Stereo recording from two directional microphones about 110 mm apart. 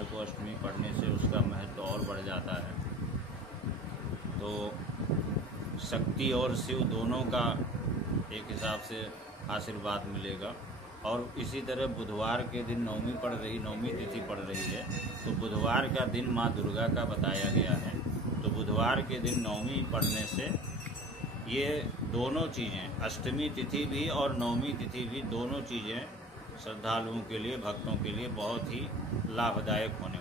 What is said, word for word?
को अष्टमी पढ़ने से उसका महत्व और बढ़ जाता है। तो शक्ति और शिव दोनों का एक हिसाब से आशीर्वाद मिलेगा। और इसी तरह बुधवार के दिन नवमी पड़ रही नवमी तिथि पड़ रही है, तो बुधवार का दिन माँ दुर्गा का बताया गया है। तो बुधवार के दिन नवमी पढ़ने से ये दोनों चीज़ें, अष्टमी तिथि भी और नवमी तिथि भी, दोनों चीज़ें श्रद्धालुओं के लिए, भक्तों के लिए बहुत ही लाभदायक होने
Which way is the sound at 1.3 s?
15° right (ahead or behind).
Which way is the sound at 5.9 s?
Centre (ahead or behind).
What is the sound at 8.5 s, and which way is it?
Speech, centre (ahead or behind).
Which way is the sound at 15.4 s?
5° right (ahead or behind).